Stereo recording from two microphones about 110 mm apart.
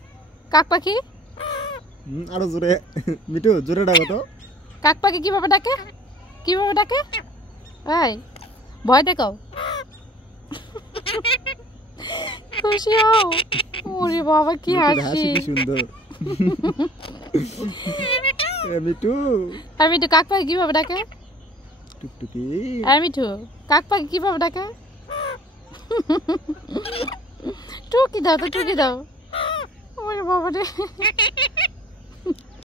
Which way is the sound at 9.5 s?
45° left (ahead or behind).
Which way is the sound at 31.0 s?
50° left (ahead or behind).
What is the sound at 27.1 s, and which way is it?
Speech, 40° left (ahead or behind).